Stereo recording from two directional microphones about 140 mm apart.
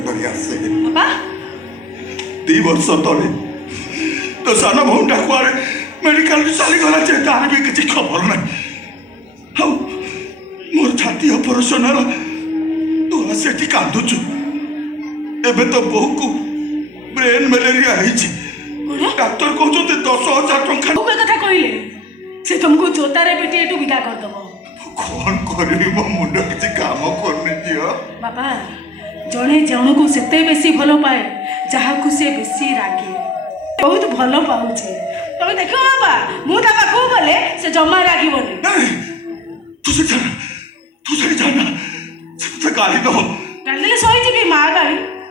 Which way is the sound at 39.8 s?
45° right (ahead or behind).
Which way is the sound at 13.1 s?
55° right (ahead or behind).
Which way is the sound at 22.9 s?
45° right (ahead or behind).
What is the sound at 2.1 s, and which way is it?
A man's voice, 50° right (ahead or behind).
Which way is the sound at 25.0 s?
50° right (ahead or behind).